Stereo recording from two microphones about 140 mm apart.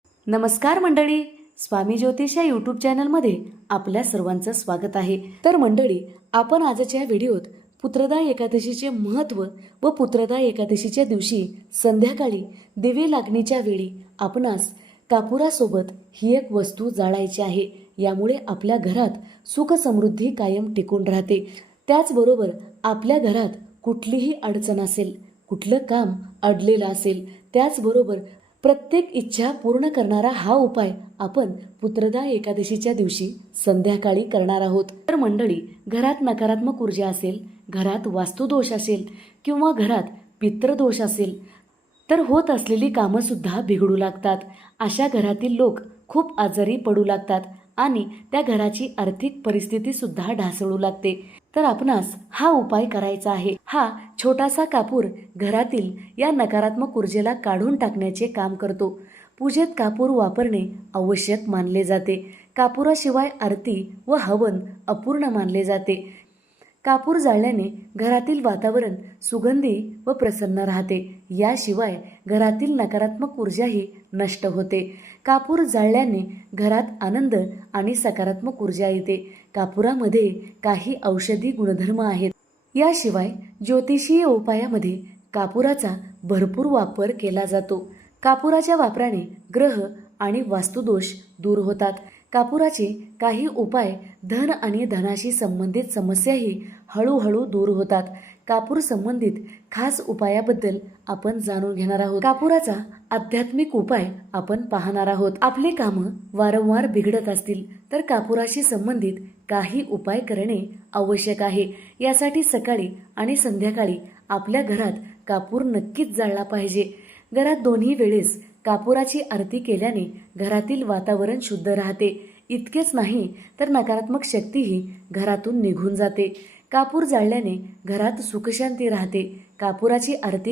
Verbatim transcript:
नमस्कार मंडळी, स्वामी ज्योतिष या यूट्यूब चॅनलमध्ये आपल्या सर्वांचं स्वागत आहे। तर मंडळी, आपण आजच्या व्हिडिओत पुत्रदा एकादशीचे महत्त्व व पुत्रदा एकादशीच्या दिवशी संध्याकाळी दिवे लागणीच्या वेळी आपणास कापुरासोबत ही एक वस्तू जाळायची आहे। यामुळे आपल्या घरात सुख समृद्धी कायम टिकून राहते। त्याचबरोबर आपल्या घरात कुठलीही अडचण असेल, कुठलं काम अडलेलं असेल, त्याचबरोबर प्रत्येक इच्छा पूर्ण करणारा हा उपाय आपण पुत्रदा एकादशीच्या दिवशी संध्याकाळी करणार आहोत। तर मंडळी, घरात नकारात्मक ऊर्जा असेल, घरात वास्तुदोष असेल किंवा घरात पितृदोष असेल तर होत असलेली कामं सुद्धा बिघडू लागतात। अशा घरातील लोक खूप आजारी पडू लागतात आणि त्या घराची आर्थिक परिस्थिती सुद्धा ढासळू लागते। तर आपणास हा उपाय करायचा आहे। हा छोटासा कापूर घरातील या नकारात्मक ऊर्जेला काढून टाकण्याचे काम करतो। पूजेत कापूर वापरणे आवश्यक मानले जाते। कापुराशिवाय आरती व हवन अपूर्ण मानले जाते। कापूर जाळल्याने घरातील वातावरण सुगंधी व प्रसन्न राहते। याशिवाय घरातील नकारात्मक ऊर्जाही नष्ट होते। कापूर जाळल्याने घरात आनंद आणि सकारात्मक ऊर्जा येते। कापुरामध्ये काही औषधी गुणधर्म आहेत। याशिवाय ज्योतिषीय उपायामध्ये कापुराचा भरपूर वापर केला जातो। कापुराच्या वापराने ग्रह आणि वास्तुदोष दूर होतात। कापुराचे काही उपाय धन आणि धनाशी संबंधित समस्याही हळूहळू दूर होतात। कापूर संबंधित खास उपायाबद्दल आपण जाणून घेणार आहोत। कापुराचा आध्यात्मिक उपाय आपण पाहणार आहोत। आपले कामं वारंवार बिघडत असतील तर कापुराशी संबंधित काही उपाय करणे आवश्यक आहे। यासाठी सकाळी आणि संध्याकाळी आपल्या घरात कापूर नक्कीच जाळला पाहिजे। घरात दोन्ही वेळेस कापुराची आरती केल्याने घरातील वातावरण शुद्ध राहते। इतकेच नाही तर नकारात्मक शक्तीही घरातून निघून जाते। कापूर जाळल्याने घरात सुखशांती राहते। कापुराची आरती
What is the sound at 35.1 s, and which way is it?
A woman's voice, centre (ahead or behind).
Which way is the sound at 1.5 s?
15° right (ahead or behind).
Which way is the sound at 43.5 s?
10° right (ahead or behind).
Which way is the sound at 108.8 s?
15° right (ahead or behind).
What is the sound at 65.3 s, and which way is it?
A woman's voice, 20° right (ahead or behind).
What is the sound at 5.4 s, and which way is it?
A woman's voice, 35° right (ahead or behind).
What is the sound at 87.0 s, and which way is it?
A woman's voice, 20° right (ahead or behind).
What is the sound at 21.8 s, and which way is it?
A woman's voice, 35° right (ahead or behind).